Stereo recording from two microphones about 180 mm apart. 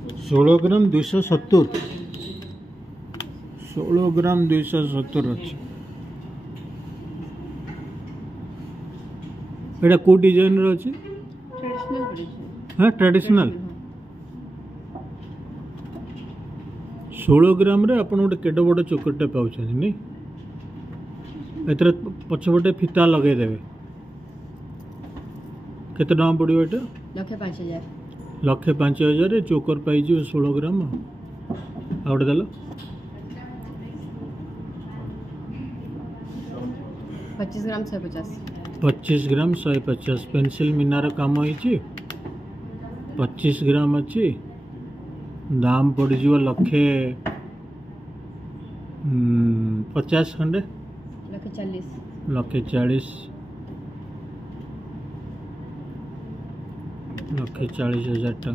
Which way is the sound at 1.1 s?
15° left (ahead or behind).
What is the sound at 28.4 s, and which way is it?
A man's voice, 10° right (ahead or behind).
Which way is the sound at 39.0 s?
10° right (ahead or behind).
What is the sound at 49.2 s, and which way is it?
Speech, 5° right (ahead or behind).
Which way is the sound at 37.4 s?
20° left (ahead or behind).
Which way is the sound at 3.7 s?
20° right (ahead or behind).